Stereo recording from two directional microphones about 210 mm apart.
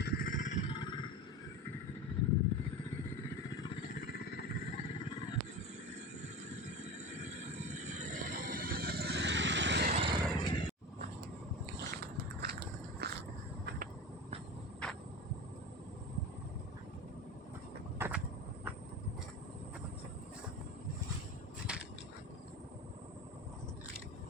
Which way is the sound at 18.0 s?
10° right (ahead or behind).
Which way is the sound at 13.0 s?
50° right (ahead or behind).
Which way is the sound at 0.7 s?
20° left (ahead or behind).